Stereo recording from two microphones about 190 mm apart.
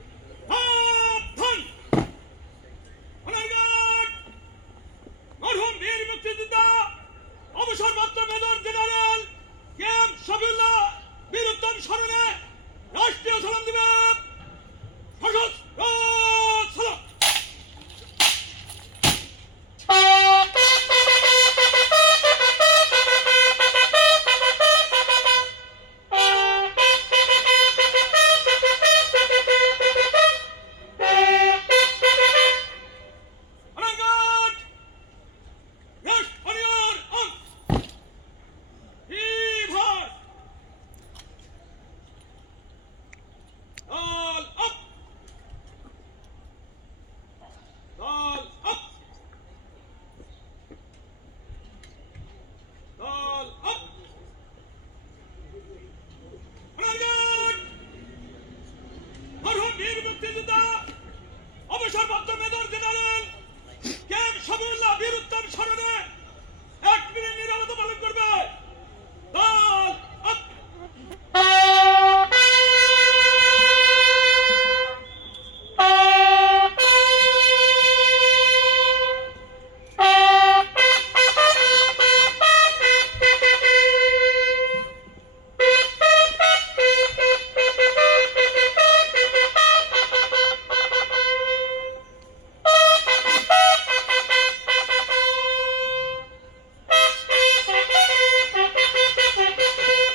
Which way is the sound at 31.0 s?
60° right (ahead or behind).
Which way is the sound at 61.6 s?
45° left (ahead or behind).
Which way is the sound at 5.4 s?
40° left (ahead or behind).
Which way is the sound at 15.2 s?
45° left (ahead or behind).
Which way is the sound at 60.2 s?
45° left (ahead or behind).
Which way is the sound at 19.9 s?
20° left (ahead or behind).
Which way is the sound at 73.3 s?
10° left (ahead or behind).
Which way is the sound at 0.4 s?
45° left (ahead or behind).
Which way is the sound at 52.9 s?
45° left (ahead or behind).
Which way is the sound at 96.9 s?
40° right (ahead or behind).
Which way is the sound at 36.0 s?
45° left (ahead or behind).